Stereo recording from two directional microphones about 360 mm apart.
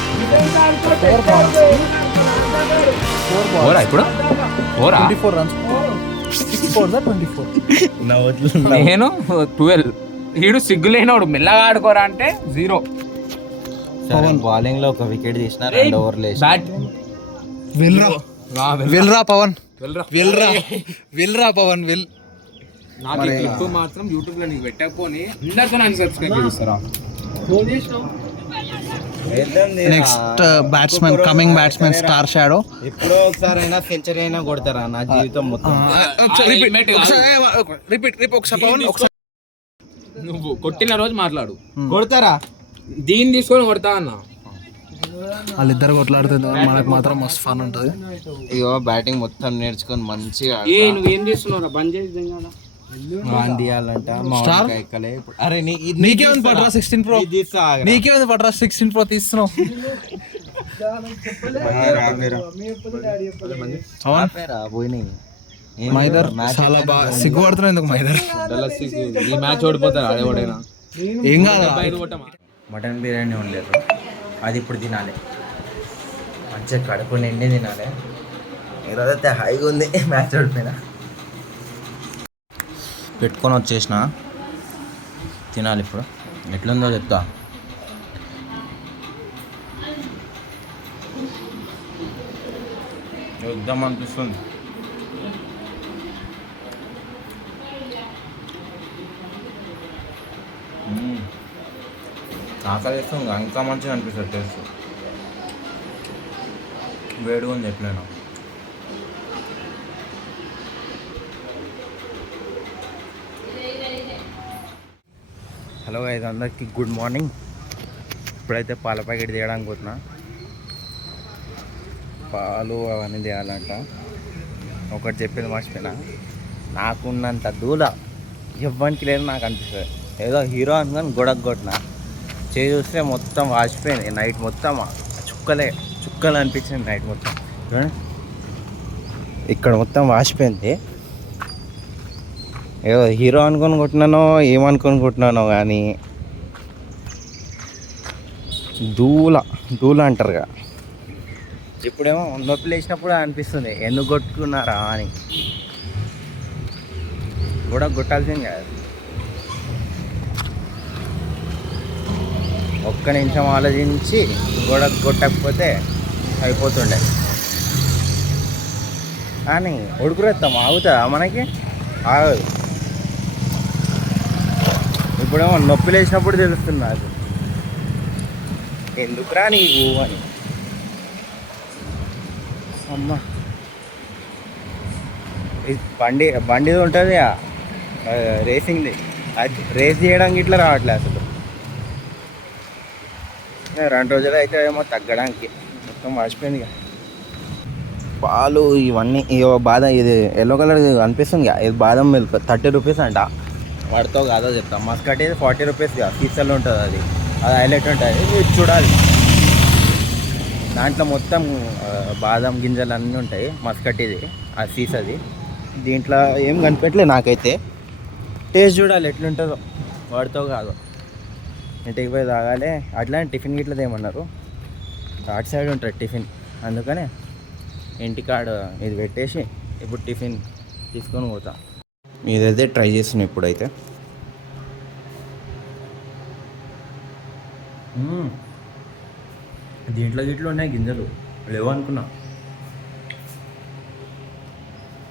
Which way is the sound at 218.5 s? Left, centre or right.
Centre.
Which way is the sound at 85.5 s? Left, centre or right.
Centre.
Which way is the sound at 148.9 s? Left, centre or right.
Centre.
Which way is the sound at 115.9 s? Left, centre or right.
Centre.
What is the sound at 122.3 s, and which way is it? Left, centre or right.
Speech, centre.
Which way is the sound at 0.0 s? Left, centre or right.
Centre.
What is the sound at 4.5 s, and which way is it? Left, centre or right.
Speech, centre.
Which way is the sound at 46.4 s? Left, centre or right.
Left.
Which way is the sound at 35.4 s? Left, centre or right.
Left.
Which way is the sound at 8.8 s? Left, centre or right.
Centre.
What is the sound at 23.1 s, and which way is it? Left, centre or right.
Speech, centre.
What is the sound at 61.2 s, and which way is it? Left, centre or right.
Speech, left.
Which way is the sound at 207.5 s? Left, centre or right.
Centre.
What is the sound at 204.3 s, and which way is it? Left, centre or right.
Speech, centre.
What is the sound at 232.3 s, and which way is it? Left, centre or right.
Speech, centre.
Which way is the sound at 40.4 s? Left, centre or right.
Centre.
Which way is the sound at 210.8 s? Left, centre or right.
Centre.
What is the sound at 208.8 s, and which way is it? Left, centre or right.
Vehicle, centre.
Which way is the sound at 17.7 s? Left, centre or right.
Left.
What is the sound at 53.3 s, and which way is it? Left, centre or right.
Speech, centre.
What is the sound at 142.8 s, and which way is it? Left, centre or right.
Speech, centre.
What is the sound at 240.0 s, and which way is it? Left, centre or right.
A man's voice, centre.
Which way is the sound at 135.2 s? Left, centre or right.
Centre.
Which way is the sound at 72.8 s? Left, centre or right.
Centre.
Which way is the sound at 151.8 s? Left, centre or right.
Centre.